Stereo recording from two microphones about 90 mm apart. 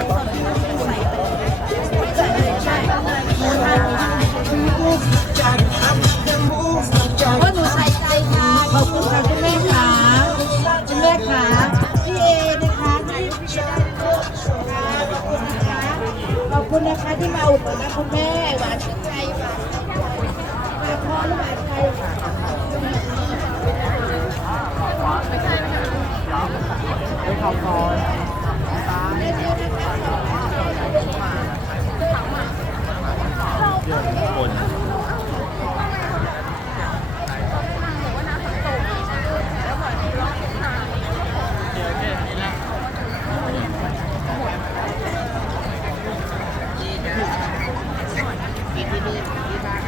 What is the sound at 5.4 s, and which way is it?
Music, 30° left (ahead or behind).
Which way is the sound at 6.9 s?
25° left (ahead or behind).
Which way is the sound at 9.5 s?
65° left (ahead or behind).